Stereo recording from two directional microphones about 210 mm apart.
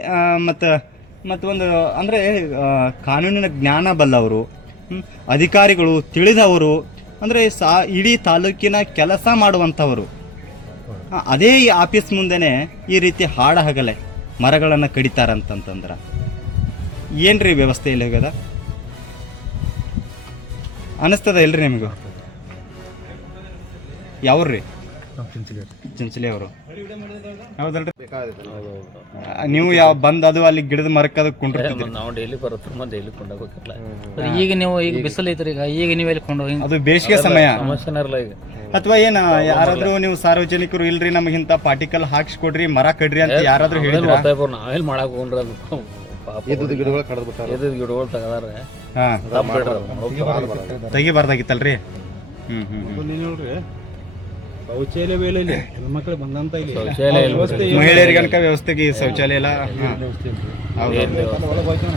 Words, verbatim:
ಮತ್ತು ಮತ್ತು ಒಂದು ಅಂದರೆ ಕಾನೂನಿನ ಜ್ಞಾನ ಬಲ್ಲವರು, ಅಧಿಕಾರಿಗಳು ತಿಳಿದವರು, ಅಂದರೆ ಸಾ ಇಡೀ ತಾಲೂಕಿನ ಕೆಲಸ ಮಾಡುವಂಥವರು. ಅದೇ ಈ ಆಫೀಸ್ ಮುಂದೆನೇ ಈ ರೀತಿ ಹಾಡ ಹಗಲೆ ಮರಗಳನ್ನು ಕಡಿತಾರಂತಂತಂದ್ರೆ ಏನ್ರಿ ವ್ಯವಸ್ಥೆ ಇಲ್ಲ ಹೋಗ್ಯದ ಅನಿಸ್ತದ ಇಲ್ರಿ ನಿಮಗೂ? ಯಾವ್ರಿ? ಚಿಂಚಲಿ ಅವರು ಹೌದಲ್ರಿ? ನೀವು ಯಾವ ಬಂದ್ ಅದು ಅಲ್ಲಿ ಗಿಡದ ಮರಕ್ಕದ ಕುಂಡ್ರಿ ನಾವು ಡೈಲಿ ಬರುತ್ತೆ ಡೈಲಿ ಕೊಂಡೋಗ್ಬೇಕಲ್ಲ. ಈಗ ನೀವು ಈಗ ಬಿಸಿಲು ಐತ್ರಿ, ಈಗ ಈಗ ನೀವು ಎಲ್ಲಿ ಕೊಂಡೋಗಿ ಅದು ಬೇಸಿಗೆ ಸಮಯ ಈಗ ಅಥವಾ ಏನ ಯಾರಾದ್ರೂ ನೀವು ಸಾರ್ವಜನಿಕರು ಇಲ್ರಿ ನಮ್ಗೆ ಇಂತ ಪಾರ್ಟಿಕಲ್ ಹಾಕ್ಸ್ಕೊಡ್ರಿ ಮರ ಕಡ್ರಿ ಅಂತ ಯಾರಾದ್ರೂ ಹೇಳಿದ್ರ? ನಾವೆಲ್ಲಿ ಮಾಡಕ್ ಹೋಗ್ರಿ ಅದು ಎದ್ದು ಗಿಡಗಳು ಕಡ್ದ್ಬಿಟ್ಟಾರ, ಎದ್ದು ಗಿಡಗಳು ತಗದಾರೆ ತೆಗಿಬಾರ್ದಾಗಿತ್ತಲ್ರಿ. ಹ್ಮ್ ಹ್ಮ್ ನೋಡ್ರಿ ಶೌಚಾಲಯ ವೇಳೆಯಲ್ಲಿ ಹೆಣ್ಮಕ್ಳು ಬಂದಂತ ಇಲ್ಲಿ ಮಹಿಳೆಯರಿಗೆ ವ್ಯವಸ್ಥೆಗೆ ಶೌಚಾಲಯ ಎಲ್ಲ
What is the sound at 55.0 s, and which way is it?
Speech, 35° right (ahead or behind).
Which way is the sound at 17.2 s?
40° left (ahead or behind).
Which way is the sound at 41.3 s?
55° left (ahead or behind).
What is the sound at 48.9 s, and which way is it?
Speech, 55° left (ahead or behind).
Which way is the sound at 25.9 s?
55° left (ahead or behind).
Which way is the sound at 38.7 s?
60° left (ahead or behind).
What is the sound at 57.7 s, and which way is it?
A man's voice, 55° left (ahead or behind).